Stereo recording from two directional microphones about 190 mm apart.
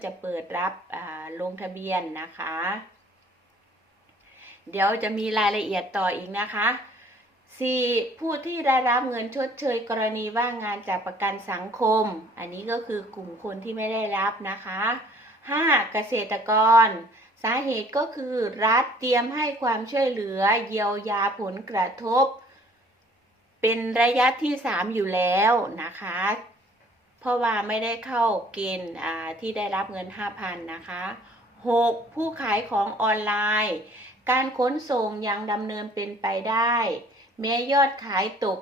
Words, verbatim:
จะเปิดรับลงทะเบียนนะคะเดี๋ยวจะมีรายละเอียดต่ออีกนะคะสี่ผู้ที่ได้รับเงินชดเชยกรณีว่างงานจากประกันสังคมอันนี้ก็คือกลุ่มคนที่ไม่ได้รับนะคะห้าเกษตรกรสาเหตุก็คือรัฐเตรียมให้ความช่วยเหลือเยียวยาผลกระทบเป็นระยะที่สามอยู่แล้วนะคะเพราะว่าไม่ได้เข้าเกณฑ์ที่ได้รับเงิน ห้าพัน นะคะหกผู้ขายของออนไลน์การขนส่งยังดำเนินเป็นไปได้แม้ยอดขายตก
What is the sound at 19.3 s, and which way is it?
A woman's voice, 15° right (ahead or behind).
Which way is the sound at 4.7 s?
10° right (ahead or behind).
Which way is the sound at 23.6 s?
10° right (ahead or behind).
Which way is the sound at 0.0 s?
10° right (ahead or behind).